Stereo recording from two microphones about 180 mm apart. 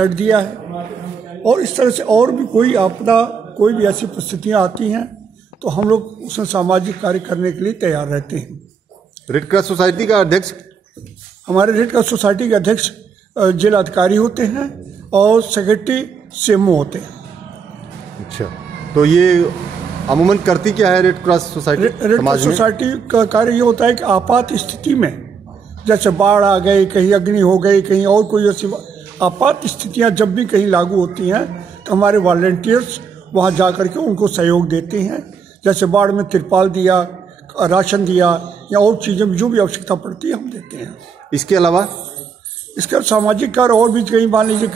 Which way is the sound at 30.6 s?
5° left (ahead or behind).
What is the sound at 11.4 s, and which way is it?
Speech, 10° right (ahead or behind).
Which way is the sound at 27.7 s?
5° left (ahead or behind).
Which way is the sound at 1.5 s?
35° right (ahead or behind).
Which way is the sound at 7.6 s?
5° right (ahead or behind).